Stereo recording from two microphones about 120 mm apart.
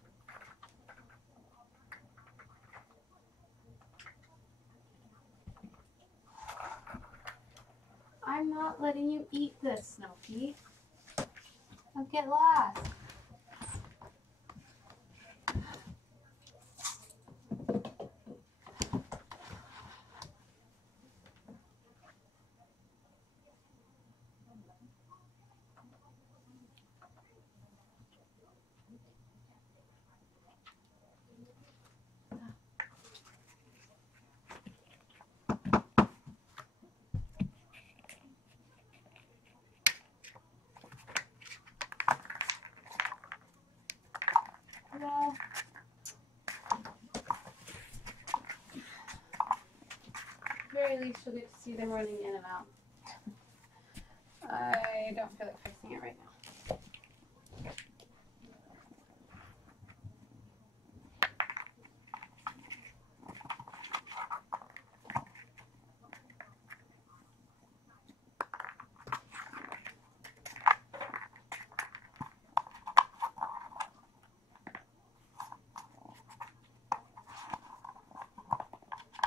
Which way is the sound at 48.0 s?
30° right (ahead or behind).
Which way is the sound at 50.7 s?
20° right (ahead or behind).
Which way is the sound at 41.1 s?
Centre (ahead or behind).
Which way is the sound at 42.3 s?
25° right (ahead or behind).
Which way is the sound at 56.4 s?
20° right (ahead or behind).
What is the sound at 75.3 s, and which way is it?
Writing, 25° right (ahead or behind).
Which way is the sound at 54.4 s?
15° right (ahead or behind).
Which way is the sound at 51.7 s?
20° right (ahead or behind).